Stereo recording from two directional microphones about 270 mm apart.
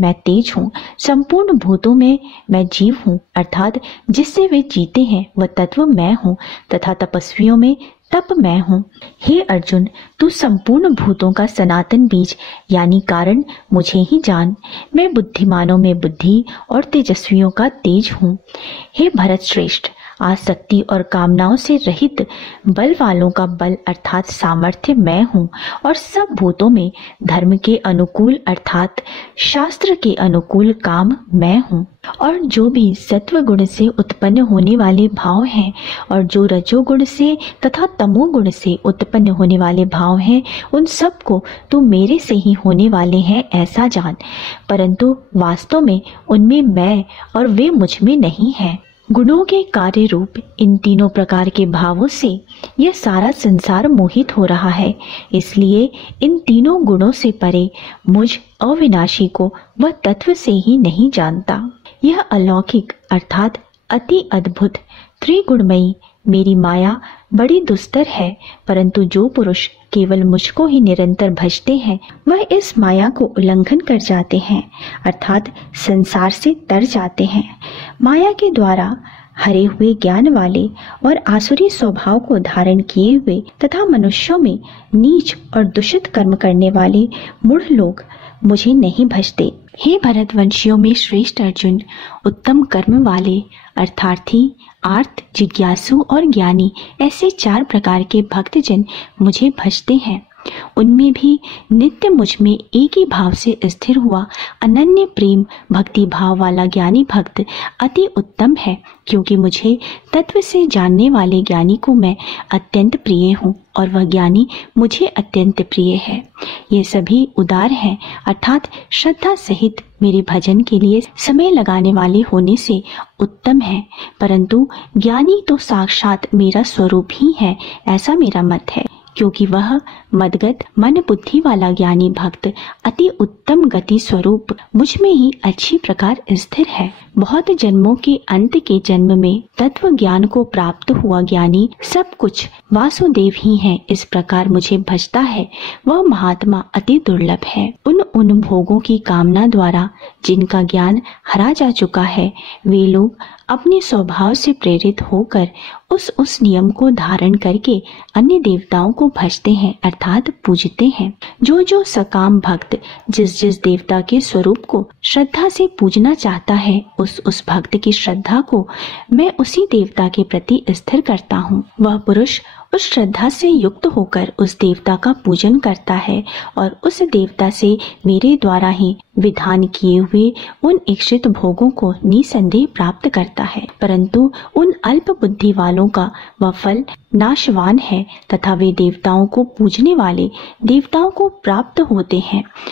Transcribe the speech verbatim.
मैं तेज हूँ, संपूर्ण भूतों में मैं जीव हूँ, अर्थात जिससे वे जीते हैं वह तत्व मैं हूँ तथा तपस्वियों में तप मैं हूँ। हे अर्जुन, तू संपूर्ण भूतों का सनातन बीज यानी कारण मुझे ही जान। मैं बुद्धिमानों में बुद्धि और तेजस्वियों का तेज हूँ। हे भरत श्रेष्ठ, आसक्ति और कामनाओं से रहित बल वालों का बल अर्थात सामर्थ्य मैं हूँ और सब भूतों में धर्म के अनुकूल अर्थात शास्त्र के अनुकूल काम मैं हूँ। और जो भी सत्व गुण से उत्पन्न होने वाले भाव हैं और जो रजोगुण से तथा तमोगुण से उत्पन्न होने वाले भाव हैं, उन सब को तो मेरे से ही होने वाले हैं ऐसा जान, परंतु वास्तव में उनमें मैं और वे मुझ में नहीं हैं। गुणों के कार्य रूप इन तीनों प्रकार के भावों से यह सारा संसार मोहित हो रहा है। इसलिए इन तीनों गुणों से परे मुझ अविनाशी को वह तत्व से ही नहीं जानता। यह अलौकिक अर्थात अति अद्भुत त्रिगुणमयी मेरी माया बड़ी दुस्तर है, परंतु जो पुरुष केवल मुझको ही निरंतर भजते हैं वह इस माया को उल्लंघन कर जाते हैं अर्थात संसार से तर जाते हैं। माया के द्वारा हरे हुए ज्ञान वाले और आसुरी स्वभाव को धारण किए हुए तथा मनुष्यों में नीच और दूषित कर्म करने वाले मूढ़ लोग मुझे नहीं भजते। हे भरतवंशियों में श्रेष्ठ अर्जुन, उत्तम कर्म वाले अर्थार्थी, आर्त, जिज्ञासु और ज्ञानी ऐसे चार प्रकार के भक्तजन मुझे भजते हैं। उनमें भी नित्य मुझ में एक ही भाव से स्थिर हुआ अनन्य प्रेम भक्ति भाव वाला ज्ञानी भक्त अति उत्तम है, क्योंकि मुझे तत्व से जानने वाले ज्ञानी को मैं अत्यंत प्रिय हूँ और वह ज्ञानी मुझे अत्यंत प्रिय है। ये सभी उदार हैं अर्थात श्रद्धा सहित मेरे भजन के लिए समय लगाने वाले होने से उत्तम है, परंतु ज्ञानी तो साक्षात मेरा स्वरूप ही है ऐसा मेरा मत है, क्योंकि वह मदगत मन बुद्धि वाला ज्ञानी भक्त अति उत्तम गति स्वरूप मुझ में ही अच्छी प्रकार स्थिर है। बहुत जन्मों के अंत के जन्म में तत्व ज्ञान को प्राप्त हुआ ज्ञानी सब कुछ वासुदेव ही है इस प्रकार मुझे भजता है, वह महात्मा अति दुर्लभ है। उन उन भोगों की कामना द्वारा जिनका ज्ञान हरा जा चुका है, वे लोग अपने स्वभाव से प्रेरित होकर उस उस नियम को धारण करके अन्य देवताओं को भजते हैं अर्थात पूजते हैं। जो जो सकाम भक्त जिस जिस देवता के स्वरूप को श्रद्धा से पूजना चाहता है, उस उस भक्त की श्रद्धा को मैं उसी देवता के प्रति स्थिर करता हूँ। वह पुरुष उस श्रद्धा से युक्त होकर उस देवता का पूजन करता है और उस देवता से मेरे द्वारा ही विधान किए हुए उन इच्छित भोगों को निसंदेह प्राप्त करता है, परंतु उन अल्प बुद्धि वालों का वह फल नाशवान है तथा वे देवताओं को पूजने वाले देवताओं को प्राप्त होते हैं।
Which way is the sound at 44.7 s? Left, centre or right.
Centre.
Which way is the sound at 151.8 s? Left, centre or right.
Centre.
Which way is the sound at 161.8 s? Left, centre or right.
Centre.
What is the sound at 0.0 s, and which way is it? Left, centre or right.
Speech, centre.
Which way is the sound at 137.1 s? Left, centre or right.
Left.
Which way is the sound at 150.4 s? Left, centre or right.
Centre.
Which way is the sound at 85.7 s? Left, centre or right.
Left.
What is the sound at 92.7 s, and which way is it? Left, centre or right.
A woman's voice, centre.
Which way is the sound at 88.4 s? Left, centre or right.
Left.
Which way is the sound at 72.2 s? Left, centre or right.
Left.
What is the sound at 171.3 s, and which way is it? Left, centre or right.
Speech, centre.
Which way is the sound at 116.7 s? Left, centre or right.
Left.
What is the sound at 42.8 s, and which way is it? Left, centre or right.
Speech, centre.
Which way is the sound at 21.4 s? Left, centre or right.
Centre.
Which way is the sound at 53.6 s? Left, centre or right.
Centre.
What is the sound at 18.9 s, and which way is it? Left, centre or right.
Speech, centre.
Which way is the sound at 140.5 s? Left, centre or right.
Centre.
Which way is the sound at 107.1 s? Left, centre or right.
Centre.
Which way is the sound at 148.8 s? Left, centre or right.
Centre.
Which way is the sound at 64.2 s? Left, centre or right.
Centre.